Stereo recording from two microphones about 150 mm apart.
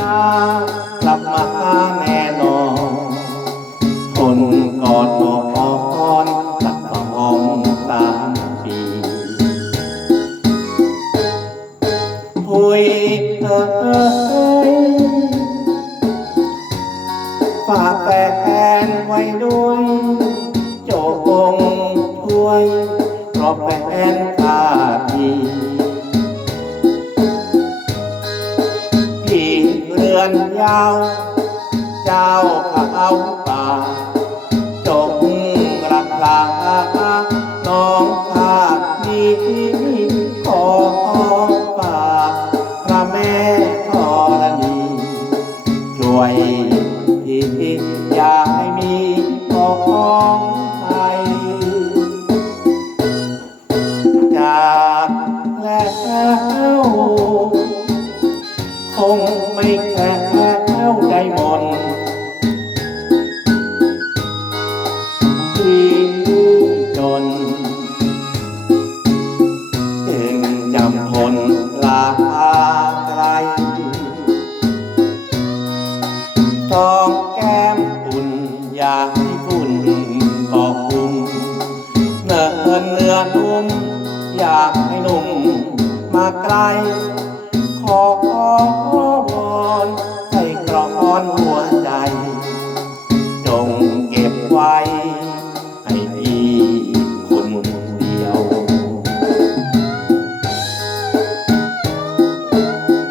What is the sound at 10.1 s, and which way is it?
Music, 15° right (ahead or behind).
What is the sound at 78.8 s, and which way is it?
Music, 15° right (ahead or behind).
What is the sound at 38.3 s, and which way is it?
Music, 20° right (ahead or behind).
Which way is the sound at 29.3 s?
20° right (ahead or behind).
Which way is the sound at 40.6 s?
25° right (ahead or behind).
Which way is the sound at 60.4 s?
20° right (ahead or behind).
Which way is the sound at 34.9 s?
15° right (ahead or behind).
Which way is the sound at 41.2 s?
25° right (ahead or behind).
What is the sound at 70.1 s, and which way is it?
Music, 20° right (ahead or behind).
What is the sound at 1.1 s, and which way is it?
Music, 20° right (ahead or behind).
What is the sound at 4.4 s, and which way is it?
Music, 15° right (ahead or behind).